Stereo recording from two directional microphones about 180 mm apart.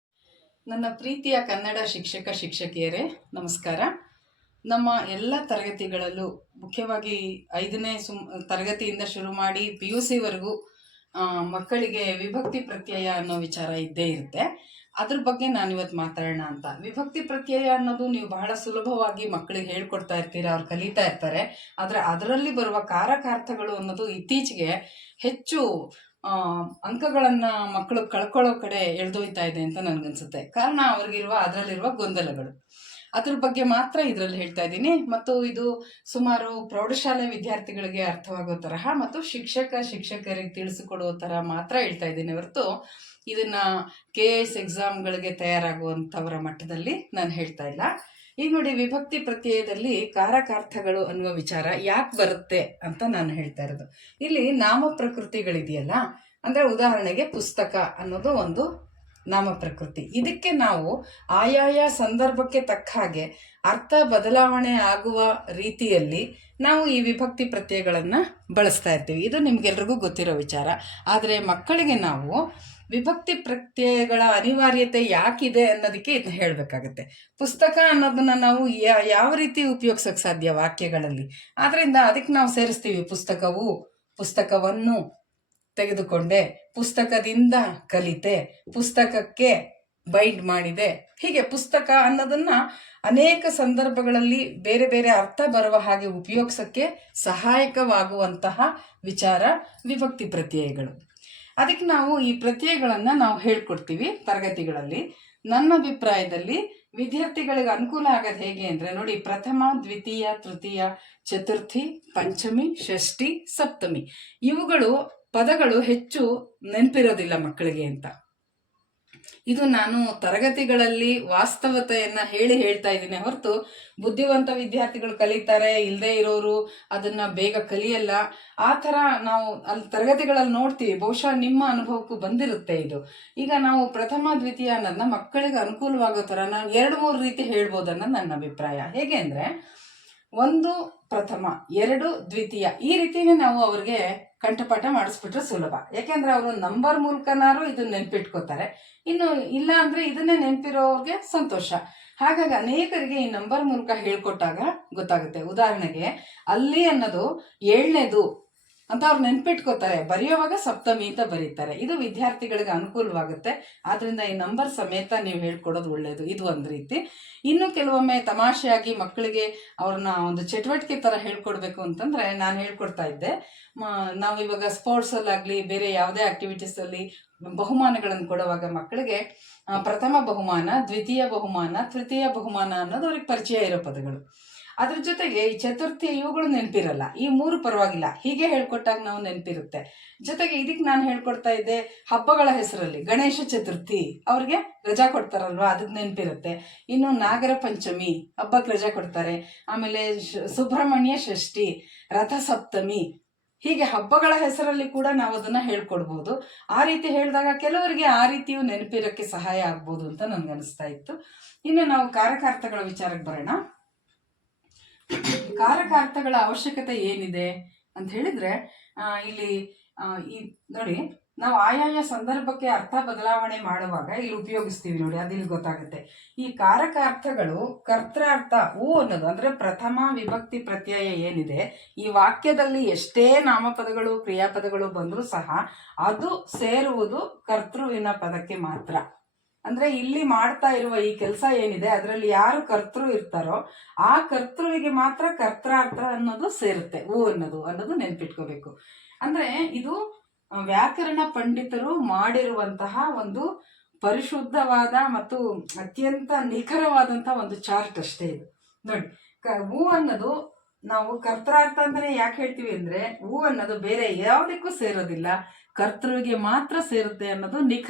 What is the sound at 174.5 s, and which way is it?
Speech, 35° right (ahead or behind).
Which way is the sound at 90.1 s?
55° right (ahead or behind).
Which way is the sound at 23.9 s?
30° right (ahead or behind).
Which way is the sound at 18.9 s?
40° right (ahead or behind).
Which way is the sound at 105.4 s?
30° right (ahead or behind).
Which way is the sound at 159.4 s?
30° right (ahead or behind).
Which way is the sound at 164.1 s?
35° right (ahead or behind).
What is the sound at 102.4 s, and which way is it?
Speech, 40° right (ahead or behind).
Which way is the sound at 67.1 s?
55° right (ahead or behind).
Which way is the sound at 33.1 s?
30° right (ahead or behind).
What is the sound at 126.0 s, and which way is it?
Speech, 30° right (ahead or behind).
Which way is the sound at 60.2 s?
50° right (ahead or behind).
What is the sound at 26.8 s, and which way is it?
Speech, 30° right (ahead or behind).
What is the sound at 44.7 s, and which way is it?
Speech, 20° right (ahead or behind).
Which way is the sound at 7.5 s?
30° right (ahead or behind).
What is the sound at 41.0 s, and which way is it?
Speech, 25° right (ahead or behind).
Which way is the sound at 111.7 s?
50° right (ahead or behind).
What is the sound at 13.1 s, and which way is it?
Speech, 30° right (ahead or behind).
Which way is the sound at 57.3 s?
50° right (ahead or behind).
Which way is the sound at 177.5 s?
35° right (ahead or behind).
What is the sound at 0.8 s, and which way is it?
Speech, 25° right (ahead or behind).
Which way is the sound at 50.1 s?
55° right (ahead or behind).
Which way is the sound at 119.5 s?
60° right (ahead or behind).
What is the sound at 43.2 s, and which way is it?
Speech, 20° right (ahead or behind).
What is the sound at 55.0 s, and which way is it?
Speech, 55° right (ahead or behind).